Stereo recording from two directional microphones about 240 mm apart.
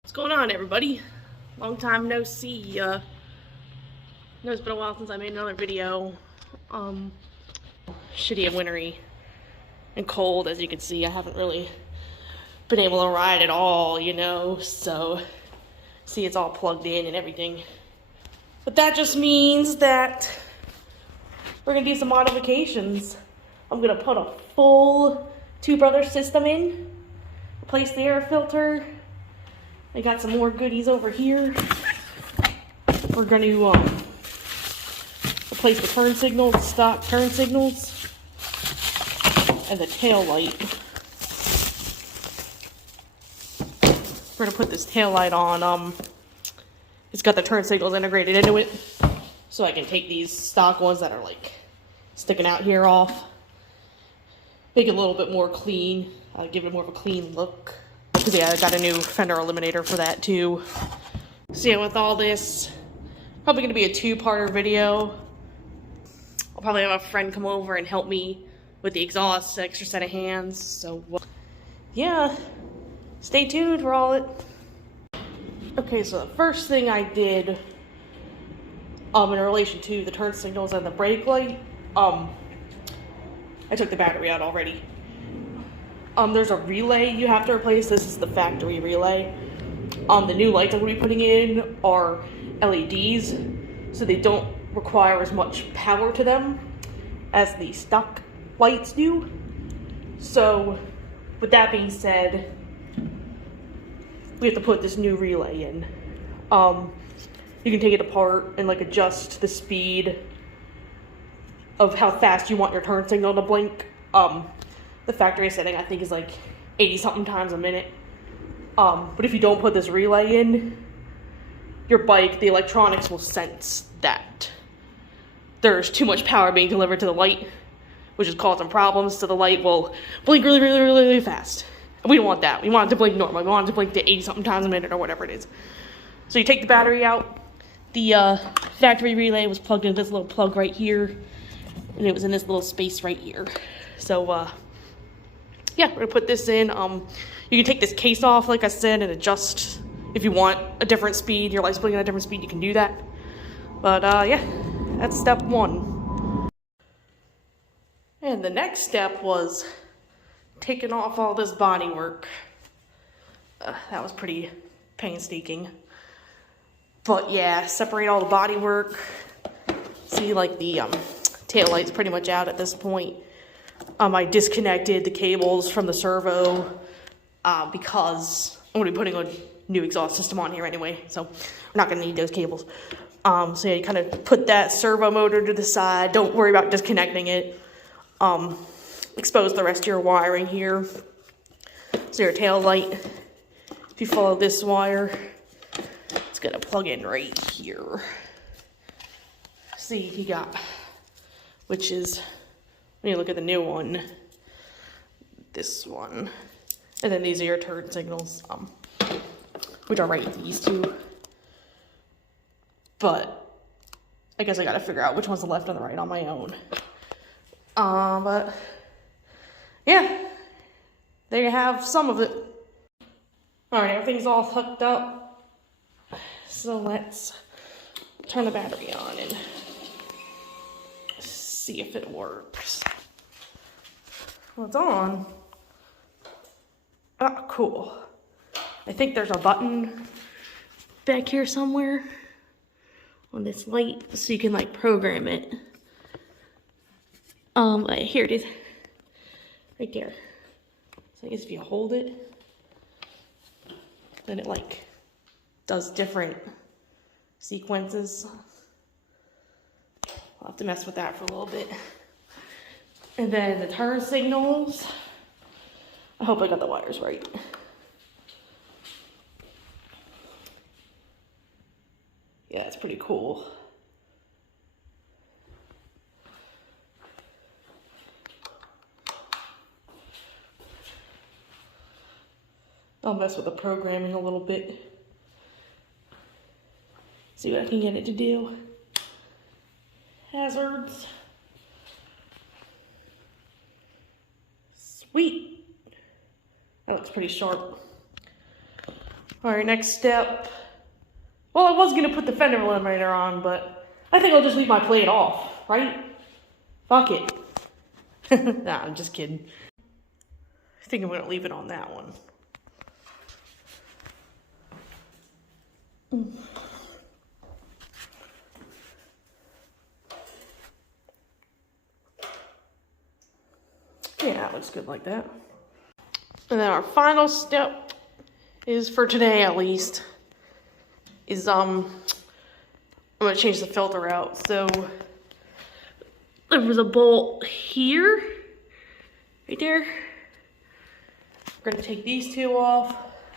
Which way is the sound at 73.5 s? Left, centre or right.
Centre.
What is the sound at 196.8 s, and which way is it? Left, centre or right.
A woman's voice, centre.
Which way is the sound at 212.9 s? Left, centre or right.
Centre.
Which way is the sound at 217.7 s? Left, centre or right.
Centre.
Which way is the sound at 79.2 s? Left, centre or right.
Centre.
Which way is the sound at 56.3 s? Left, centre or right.
Right.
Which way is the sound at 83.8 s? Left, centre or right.
Right.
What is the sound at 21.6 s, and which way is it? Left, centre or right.
A woman's voice, right.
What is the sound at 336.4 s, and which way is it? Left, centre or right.
A woman's voice, centre.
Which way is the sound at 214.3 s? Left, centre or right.
Centre.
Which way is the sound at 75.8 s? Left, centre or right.
Centre.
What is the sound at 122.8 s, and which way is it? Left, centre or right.
A woman's voice, centre.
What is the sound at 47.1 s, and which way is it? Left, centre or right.
Speech, centre.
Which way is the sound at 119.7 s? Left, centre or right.
Centre.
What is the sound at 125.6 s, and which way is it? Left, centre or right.
A woman's voice, centre.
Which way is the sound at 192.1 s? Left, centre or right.
Centre.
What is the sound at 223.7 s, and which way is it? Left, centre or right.
Speech, centre.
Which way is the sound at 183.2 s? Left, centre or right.
Centre.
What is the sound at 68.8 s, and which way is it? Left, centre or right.
A woman's voice, centre.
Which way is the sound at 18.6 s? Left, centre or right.
Centre.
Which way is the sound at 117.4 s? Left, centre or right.
Centre.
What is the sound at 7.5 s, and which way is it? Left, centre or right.
Car, centre.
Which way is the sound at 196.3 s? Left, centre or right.
Centre.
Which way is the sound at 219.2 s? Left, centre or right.
Centre.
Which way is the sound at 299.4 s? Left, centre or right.
Centre.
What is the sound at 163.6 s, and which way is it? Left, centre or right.
A woman's voice, centre.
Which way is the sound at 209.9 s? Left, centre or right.
Centre.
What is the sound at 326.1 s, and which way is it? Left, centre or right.
A woman's voice, centre.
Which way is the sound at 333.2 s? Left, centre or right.
Centre.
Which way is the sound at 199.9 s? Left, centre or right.
Centre.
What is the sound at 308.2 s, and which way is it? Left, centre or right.
A woman's voice, centre.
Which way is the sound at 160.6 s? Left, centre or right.
Centre.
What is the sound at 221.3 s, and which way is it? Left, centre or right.
Speech, centre.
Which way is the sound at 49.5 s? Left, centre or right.
Right.